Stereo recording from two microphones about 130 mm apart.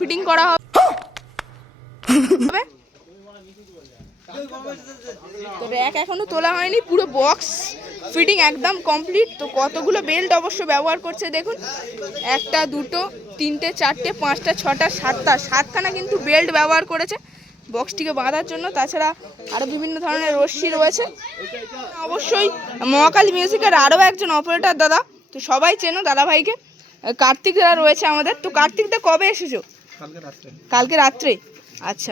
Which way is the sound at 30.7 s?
30° right (ahead or behind).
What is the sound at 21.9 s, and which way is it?
A woman's voice, 10° right (ahead or behind).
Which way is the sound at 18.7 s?
15° right (ahead or behind).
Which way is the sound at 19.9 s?
10° right (ahead or behind).